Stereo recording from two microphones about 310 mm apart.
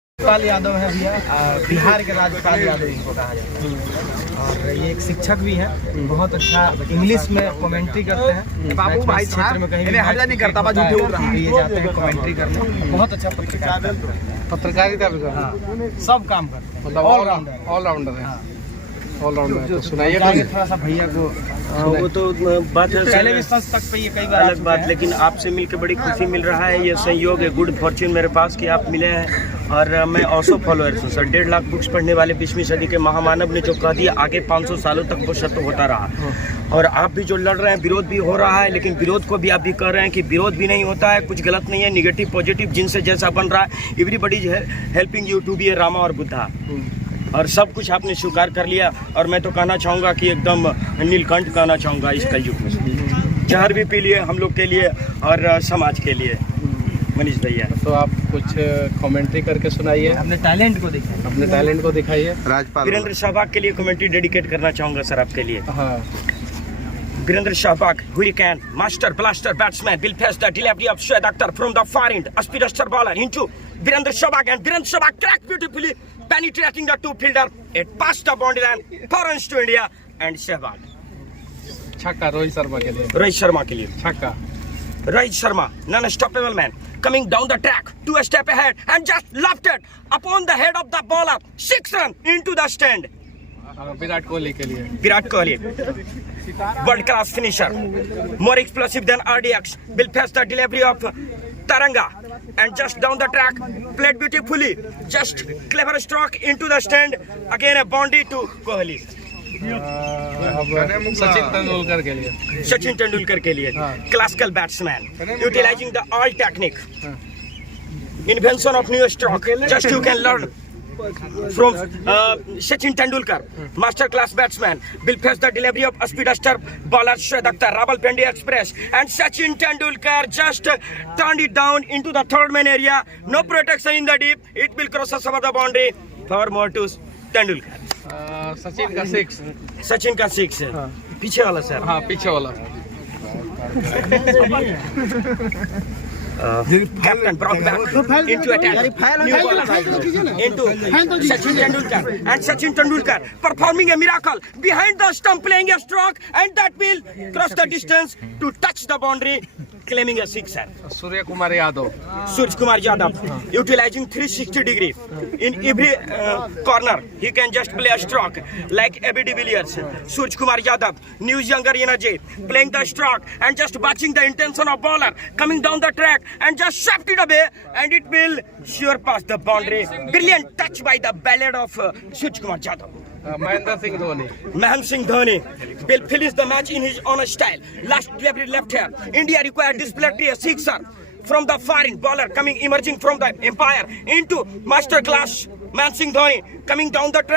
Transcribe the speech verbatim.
राज्यपाल यादव है भैया, बिहार के राज्यपाल यादव इनको कहा जाता है और ये एक शिक्षक भी है, बहुत अच्छा इंग्लिश में कमेंट्री करते हैं। बाबू भाई क्षेत्र में कहीं नहीं करता, ये जाते हैं कमेंट्री करने, बहुत अच्छा पत्रकार पत्रकारिता भी करते हैं, सब काम करते हैं, मतलब ऑलराउंडर ऑलराउंडर है ऑलराउंडर। तो सुनाइए थोड़ा सा भैया को। वो तो बात है, पहले भी संस तक पे ये कई बार अलग बात, लेकिन आपसे मिलकर बड़ी खुशी मिल रहा है। ये संयोग है, गुड फॉर्च्यून मेरे पास कि आप मिले हैं। और मैं ऑसो फॉलोअर हूँ सर, डेढ़ लाख बुक्स पढ़ने वाले बीसवीं सदी के महामानव ने जो कह दिया, आगे पाँच सौ सालों तक वो सत्य होता रहा। और आप भी जो लड़ रहे हैं, विरोध भी हो रहा है, लेकिन विरोध को भी आप भी कह रहे हैं कि विरोध भी नहीं होता है, कुछ गलत नहीं है, निगेटिव पॉजिटिव जिनसे जैसा बन रहा है, everybody is helping you to be ए रामा और बुद्धा, और सब कुछ आपने स्वीकार कर लिया। और मैं तो कहना चाहूँगा कि एकदम नीलकंठ कहना चाहूँगा इस कलयुग में, जहर भी पी लिए हम लोग के लिए और समाज के लिए। मनीष भैया, तो आप कुछ कमेंट्री करके सुनाइए, अपने टैलेंट को दिखाइए, अपने टैलेंट को दिखाइए। राज्यपाल वीरेंद्र सहवाग के लिए कमेंट्री डेडिकेट करना चाहूँगा सर आपके लिए। हाँ, Virendra Sehwag, hurricane, master blaster batsman, will face the delivery of Shoaib Akhtar from the far end, a speedster bowler into Virendra Sehwag, and Virendra Sehwag cracked beautifully, penetrating the two fielder, it passed the boundary line, four runs to India, and Sehwag. छक्का रोहित शर्मा के लिए, रोहित शर्मा के लिए छक्का। Rohit Sharma, non-stoppable man, coming down the track, two a step ahead, and just lofted upon the head of the bowler, six run into the stand. Virat Kohli के लिए, Virat Kohli, world class finisher, more explosive than R D X, will face the delivery of Taranga, and just down the track, played beautifully, just clever stroke into the stand, again a boundary to Kohli. Sachin Tendulkar के लिए, सचिन तेंदुलकर के लिए, classical batsman, utilising the all technique, invention of new stroke, just you can learn from uh, Sachin Tendulkar, master class batsman, will face the delivery of speedster bowler Shoaib Akhtar, Rawalpindi Express, and Sachin Tendulkar just turned it down into the third man area, no protection in the deep, it will cross over the boundary for more to Tendulkar. uh, Sachin का six, Sachin का six है, पीछे वाला sir, हाँ पीछे वाला। Uh, captain brought back into attack, new ball into Sachin Tendulkar, and Sachin Tendulkar performing a miracle behind the stump, playing a stroke, and that will cross the distance to touch the boundary, claiming a sixer. Surya Kumar Yadav, Surya Kumar Yadav, utilizing three sixty degree in every uh, corner, he can just play a stroke like A B de Villiers. Surya Kumar Yadav, new younger energy, playing the stroke and just watching the intention of bowler coming down the track, and just shoved it away, and it will sure pass the boundary. Brilliant touch by the ballad of uh, Surya Kumar Yadav. Uh, Mahendra Singh Dhoni, Mahendra Singh Dhoni will finish the match in his own style. Last delivery left here, India required display a sixer from the far end, bowler coming emerging from the empire into master class. Mahendra Singh Dhoni coming down the track.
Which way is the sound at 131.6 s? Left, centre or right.
Centre.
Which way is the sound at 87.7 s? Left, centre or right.
Centre.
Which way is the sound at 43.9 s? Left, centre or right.
Centre.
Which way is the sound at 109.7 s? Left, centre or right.
Centre.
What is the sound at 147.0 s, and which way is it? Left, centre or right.
Speech, centre.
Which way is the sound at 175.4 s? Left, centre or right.
Centre.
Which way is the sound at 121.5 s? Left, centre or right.
Centre.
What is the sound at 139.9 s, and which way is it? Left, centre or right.
Speech, centre.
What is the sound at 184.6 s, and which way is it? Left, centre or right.
A man's voice, left.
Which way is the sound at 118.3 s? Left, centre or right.
Centre.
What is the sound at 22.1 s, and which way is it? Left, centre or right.
Speech, centre.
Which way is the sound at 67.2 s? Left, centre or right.
Centre.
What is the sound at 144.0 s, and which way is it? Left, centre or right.
Speech, left.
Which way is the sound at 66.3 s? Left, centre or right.
Centre.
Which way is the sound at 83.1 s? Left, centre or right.
Centre.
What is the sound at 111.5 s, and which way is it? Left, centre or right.
Speech, centre.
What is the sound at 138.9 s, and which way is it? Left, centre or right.
Speech, centre.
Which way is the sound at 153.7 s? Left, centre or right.
Centre.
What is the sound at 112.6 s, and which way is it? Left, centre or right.
Speech, centre.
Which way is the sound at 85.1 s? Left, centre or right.
Centre.